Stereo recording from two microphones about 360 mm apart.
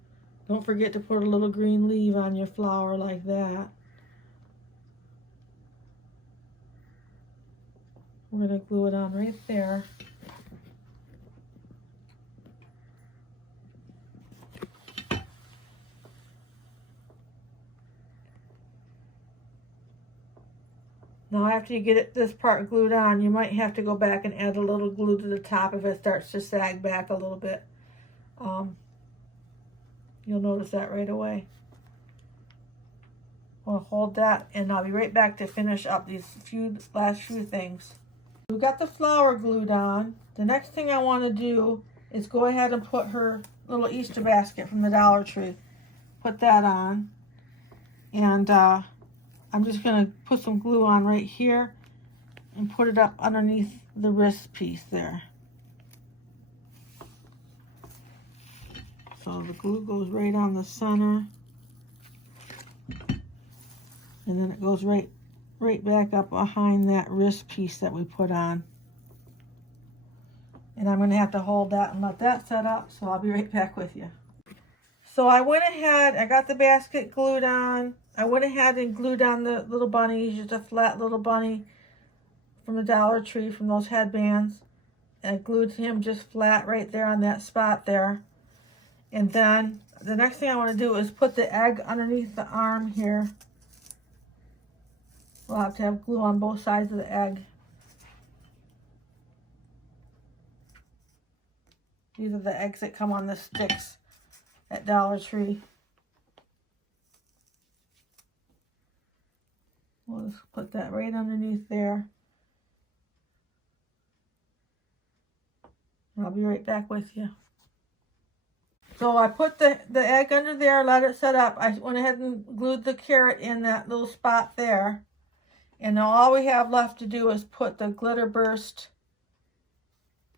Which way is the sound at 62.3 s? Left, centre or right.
Centre.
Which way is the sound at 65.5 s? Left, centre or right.
Centre.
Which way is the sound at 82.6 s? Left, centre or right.
Centre.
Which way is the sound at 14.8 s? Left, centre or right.
Centre.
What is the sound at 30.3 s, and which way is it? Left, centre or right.
Speech, centre.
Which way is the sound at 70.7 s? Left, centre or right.
Centre.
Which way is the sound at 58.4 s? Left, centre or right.
Centre.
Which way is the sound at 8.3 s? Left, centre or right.
Left.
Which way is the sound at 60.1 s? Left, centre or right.
Centre.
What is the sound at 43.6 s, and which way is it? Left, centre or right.
A woman's voice, centre.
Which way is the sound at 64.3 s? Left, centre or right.
Centre.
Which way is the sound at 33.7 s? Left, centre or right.
Left.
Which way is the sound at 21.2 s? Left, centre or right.
Centre.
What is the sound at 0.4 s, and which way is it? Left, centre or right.
Speech, centre.